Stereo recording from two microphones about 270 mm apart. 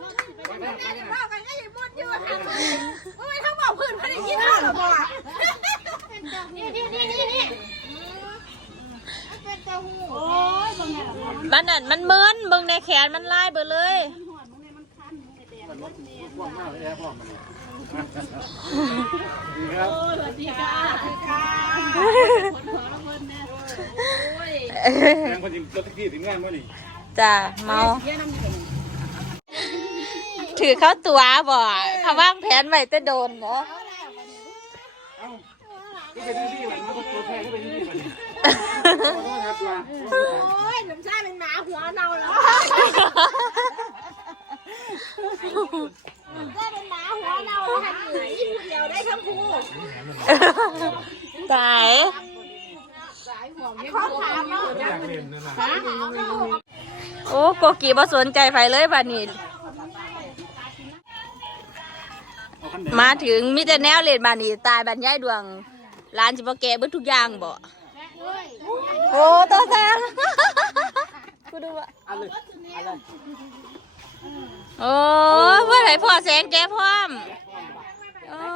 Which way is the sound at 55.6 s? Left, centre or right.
Right.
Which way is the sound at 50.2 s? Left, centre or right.
Centre.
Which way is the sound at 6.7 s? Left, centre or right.
Right.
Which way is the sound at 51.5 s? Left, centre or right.
Right.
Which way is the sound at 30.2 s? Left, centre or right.
Right.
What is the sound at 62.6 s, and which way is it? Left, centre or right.
A woman's voice, centre.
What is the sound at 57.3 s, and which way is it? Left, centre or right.
A woman's voice, centre.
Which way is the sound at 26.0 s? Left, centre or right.
Right.